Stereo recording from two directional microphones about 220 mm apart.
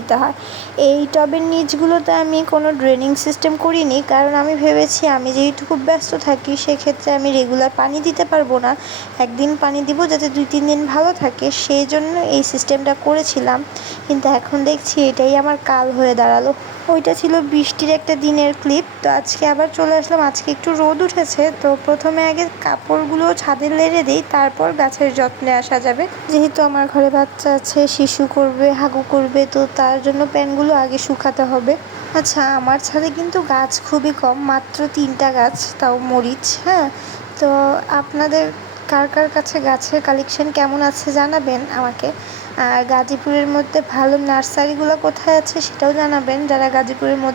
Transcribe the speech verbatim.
দিতে হয়। এই টবের নিচগুলোতে আমি কোনো ড্রেনিং সিস্টেম করিনি, কারণ আমি ভেবেছি আমি যেহেতু খুব ব্যস্ত থাকি সেক্ষেত্রে আমি রেগুলার পানি দিতে পারবো না, একদিন পানি দিব যাতে দুই তিন দিন ভালো থাকে, সেই জন্য এই সিস্টেমটা করেছিলাম। কিন্তু এখন দেখছি এটাই আমার কাল হয়ে দাঁড়ালো। ওইটা ছিল বৃষ্টির একটা দিনের ক্লিপ। তো আজকে আবার চলে আসলাম, আজকে একটু রোদ উঠেছে, তো প্রথমে আগে কাপড়গুলো ছাদে লেড়ে দিই, তারপর গাছের যত্নে আসা যাবে। যেহেতু আমার ঘরে বাচ্চা আছে, শিশু করবে, হাগু করবে, তো তার জন্য প্যান্টগুলো আগে শুকাতে হবে। আচ্ছা, আমার ছাদে কিন্তু গাছ খুবই কম, মাত্র তিনটা গাছ, তাও মরিচ। হ্যাঁ, তো আপনাদের কার কার কাছে গাছের কালেকশন কেমন আছে জানাবেন আমাকে। আর গাজীপুরের মধ্যে ভালো নার্সারিগুলো কোথায় আছে সেটাও জানাবেন, যারা গাজীপুরের মধ্যে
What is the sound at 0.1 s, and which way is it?
Speech, 30° right (ahead or behind).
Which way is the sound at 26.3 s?
35° right (ahead or behind).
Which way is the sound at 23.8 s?
25° right (ahead or behind).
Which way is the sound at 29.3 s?
30° right (ahead or behind).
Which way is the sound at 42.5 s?
30° right (ahead or behind).